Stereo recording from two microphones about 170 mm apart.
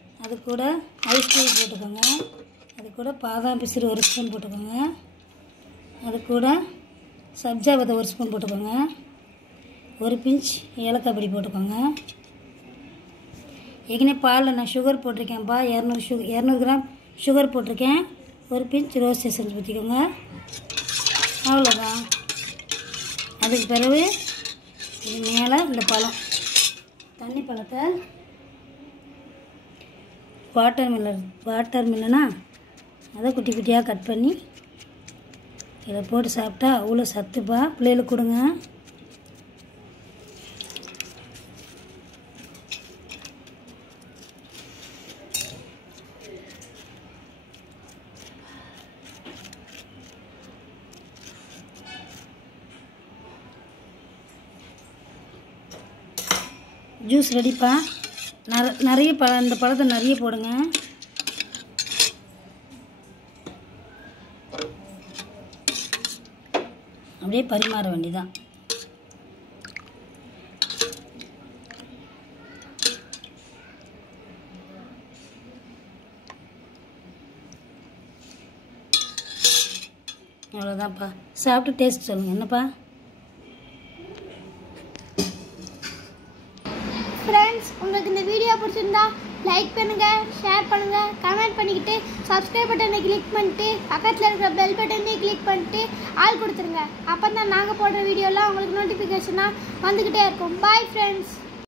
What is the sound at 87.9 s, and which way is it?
A child's voice, 20° right (ahead or behind).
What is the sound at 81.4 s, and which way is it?
A woman's voice, 15° left (ahead or behind).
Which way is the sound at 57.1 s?
20° left (ahead or behind).